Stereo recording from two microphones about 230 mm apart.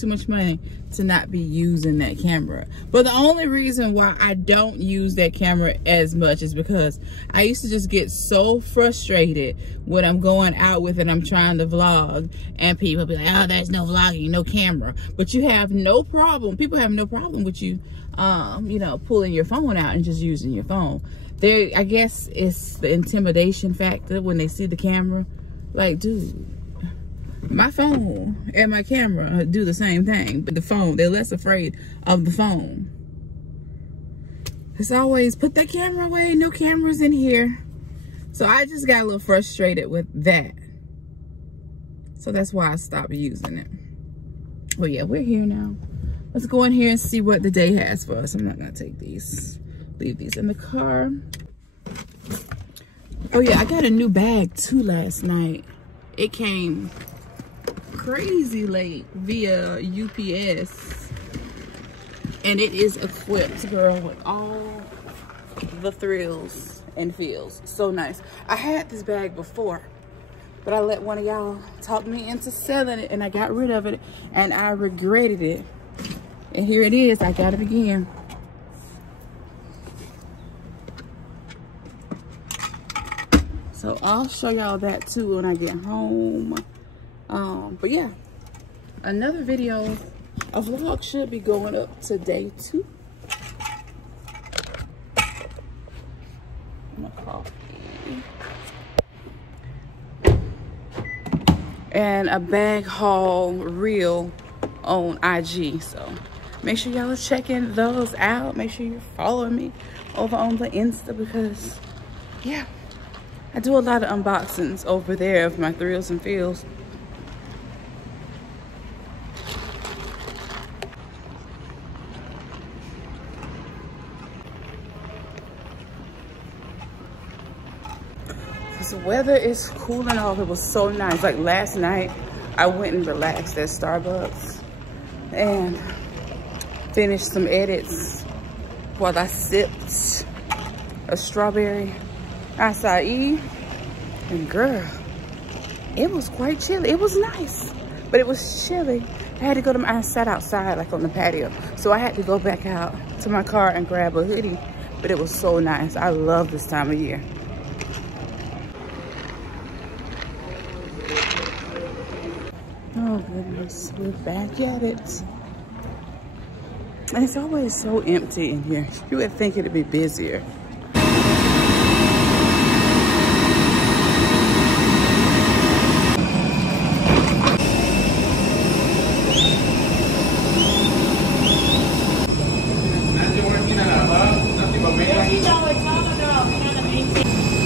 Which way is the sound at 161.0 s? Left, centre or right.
Right.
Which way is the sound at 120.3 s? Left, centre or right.
Centre.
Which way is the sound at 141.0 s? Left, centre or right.
Centre.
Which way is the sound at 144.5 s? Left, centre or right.
Centre.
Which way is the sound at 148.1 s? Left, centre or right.
Centre.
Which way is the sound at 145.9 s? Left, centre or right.
Centre.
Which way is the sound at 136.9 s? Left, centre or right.
Centre.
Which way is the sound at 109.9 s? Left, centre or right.
Right.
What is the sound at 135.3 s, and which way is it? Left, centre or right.
Speech, centre.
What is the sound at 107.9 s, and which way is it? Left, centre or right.
Speech, right.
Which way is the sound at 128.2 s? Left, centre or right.
Centre.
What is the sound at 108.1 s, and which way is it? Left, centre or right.
Speech, centre.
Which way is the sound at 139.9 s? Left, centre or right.
Centre.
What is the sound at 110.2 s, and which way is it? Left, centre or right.
Speech, centre.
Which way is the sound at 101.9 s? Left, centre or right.
Centre.